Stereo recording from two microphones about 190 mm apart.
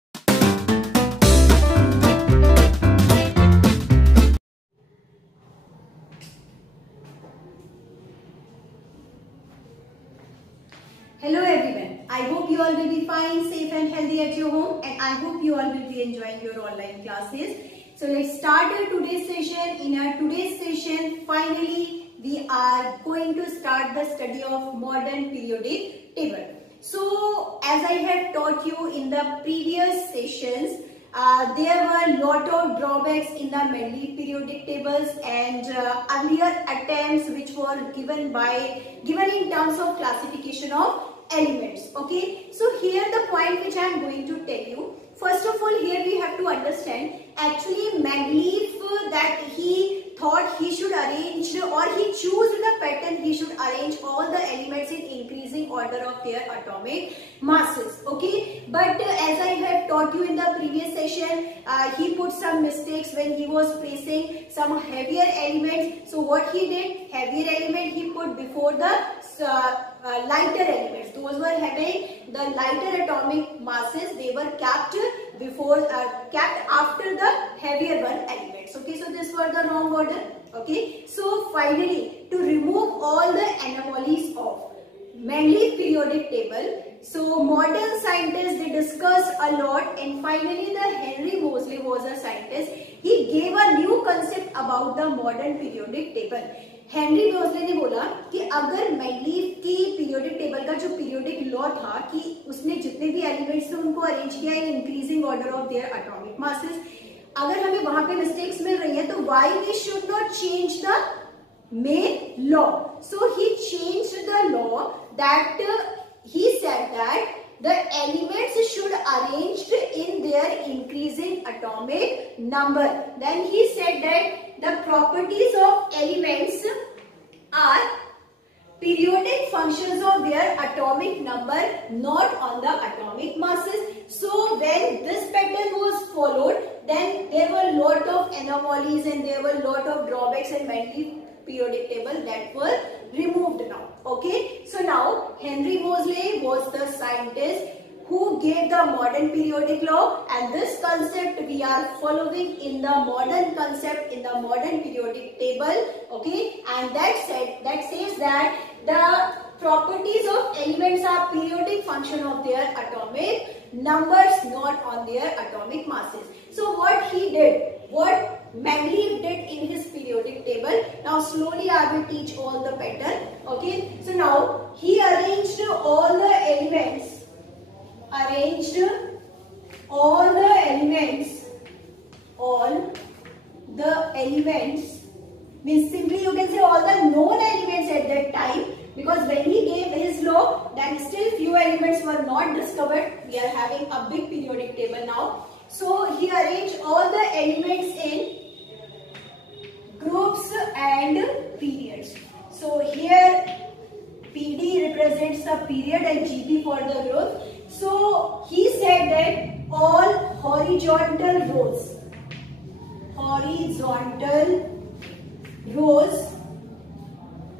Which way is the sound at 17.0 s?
10° right (ahead or behind).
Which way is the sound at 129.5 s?
25° right (ahead or behind).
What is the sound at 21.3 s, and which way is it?
Child singing, 15° right (ahead or behind).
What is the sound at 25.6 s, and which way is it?
A woman's voice, 20° right (ahead or behind).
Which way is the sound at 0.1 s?
Centre (ahead or behind).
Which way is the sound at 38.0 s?
15° right (ahead or behind).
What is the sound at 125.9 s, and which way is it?
A woman's voice, 55° right (ahead or behind).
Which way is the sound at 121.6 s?
15° right (ahead or behind).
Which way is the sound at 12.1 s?
15° right (ahead or behind).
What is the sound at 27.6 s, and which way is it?
A woman's voice, 15° right (ahead or behind).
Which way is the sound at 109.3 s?
15° right (ahead or behind).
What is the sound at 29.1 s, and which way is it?
A woman's voice, 15° right (ahead or behind).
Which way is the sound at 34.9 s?
15° right (ahead or behind).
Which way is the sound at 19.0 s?
20° right (ahead or behind).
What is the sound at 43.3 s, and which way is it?
A woman's voice, 15° right (ahead or behind).